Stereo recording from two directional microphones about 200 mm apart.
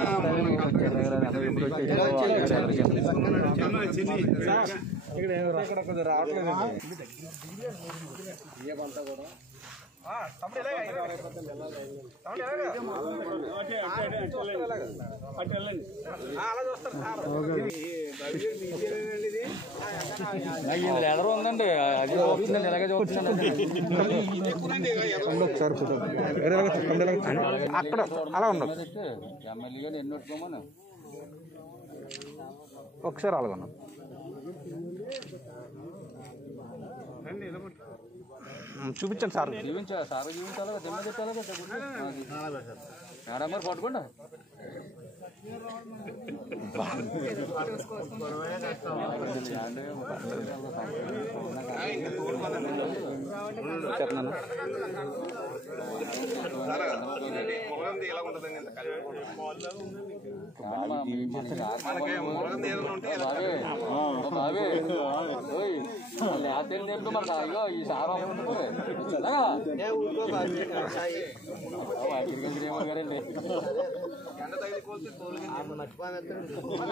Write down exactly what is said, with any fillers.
ఎదరు ఉందండి అది చూస్తుందండి ఎలాగే చూస్తుందండి ఒకసారి అక్కడ అలా ఉండదు ఎమ్మెల్యేగా ఎన్నోట్టుకోమని ఒకసారి అలాగ ఉన్నాం చూపించండి సార్ చూపించాలి సార్ చూపించాలి దిమ్మ పెట్టాలి మేడం గారు పట్టుకోండి చెప్పనా మరి అయ్యో ఈ సారా గారండి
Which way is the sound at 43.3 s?
20° left (ahead or behind).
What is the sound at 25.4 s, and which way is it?
Speech, 40° right (ahead or behind).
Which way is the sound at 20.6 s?
40° left (ahead or behind).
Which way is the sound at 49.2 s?
30° left (ahead or behind).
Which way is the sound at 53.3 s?
5° left (ahead or behind).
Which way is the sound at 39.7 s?
25° left (ahead or behind).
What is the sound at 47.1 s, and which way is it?
Speech, 30° left (ahead or behind).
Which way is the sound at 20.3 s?
20° left (ahead or behind).